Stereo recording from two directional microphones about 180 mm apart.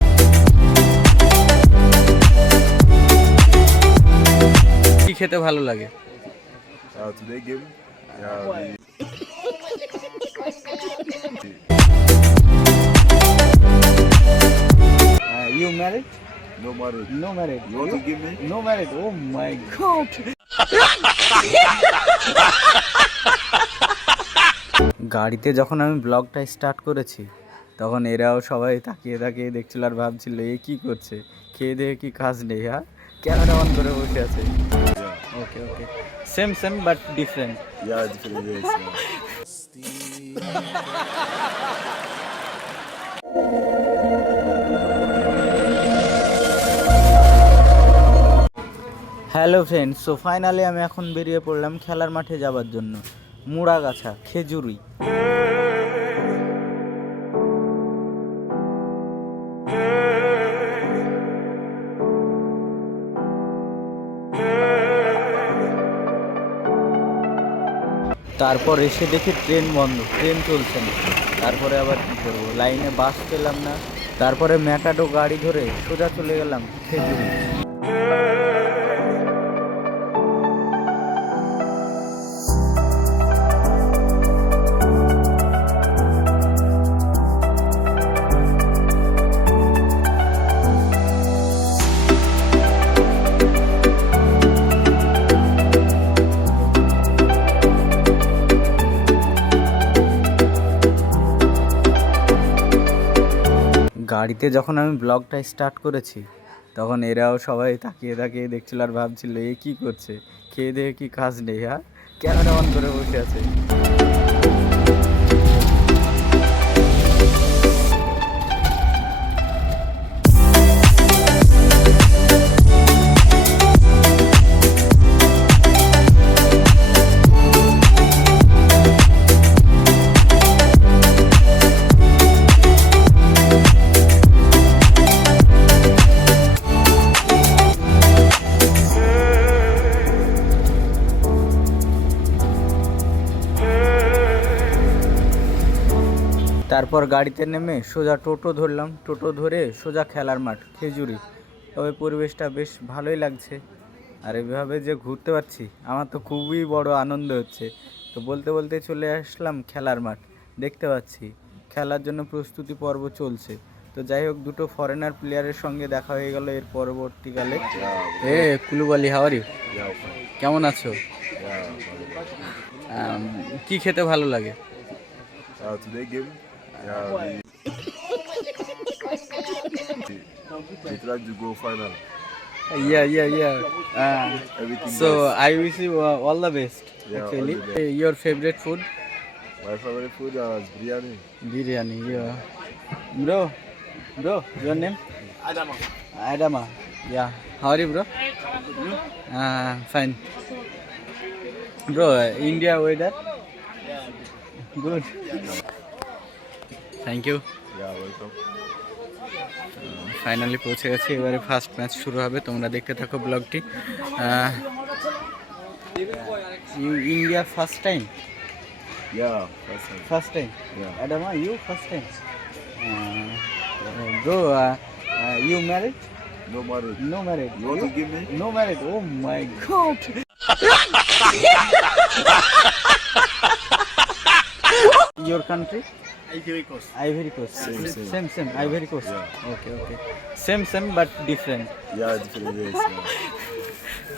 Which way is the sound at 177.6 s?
Centre (ahead or behind).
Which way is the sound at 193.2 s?
5° left (ahead or behind).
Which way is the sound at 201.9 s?
5° left (ahead or behind).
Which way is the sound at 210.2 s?
Centre (ahead or behind).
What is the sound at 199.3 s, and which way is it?
Speech, 5° left (ahead or behind).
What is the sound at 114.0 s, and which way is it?
Music, centre (ahead or behind).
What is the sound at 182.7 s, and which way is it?
Speech, 5° left (ahead or behind).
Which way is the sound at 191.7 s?
10° left (ahead or behind).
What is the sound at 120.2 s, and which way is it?
Music, centre (ahead or behind).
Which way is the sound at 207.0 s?
Centre (ahead or behind).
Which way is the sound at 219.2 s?
30° right (ahead or behind).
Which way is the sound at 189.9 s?
25° right (ahead or behind).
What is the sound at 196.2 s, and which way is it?
Speech, centre (ahead or behind).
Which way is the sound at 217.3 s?
10° left (ahead or behind).